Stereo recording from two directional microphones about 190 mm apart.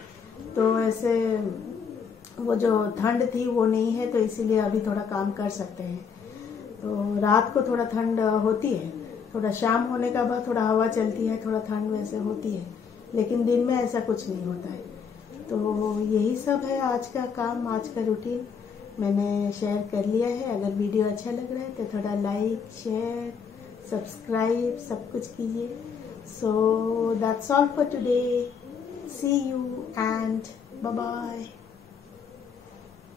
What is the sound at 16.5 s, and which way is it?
A woman's voice, 10° left (ahead or behind).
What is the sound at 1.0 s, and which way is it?
A woman's voice, 15° left (ahead or behind).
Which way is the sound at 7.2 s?
15° left (ahead or behind).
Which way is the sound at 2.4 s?
15° left (ahead or behind).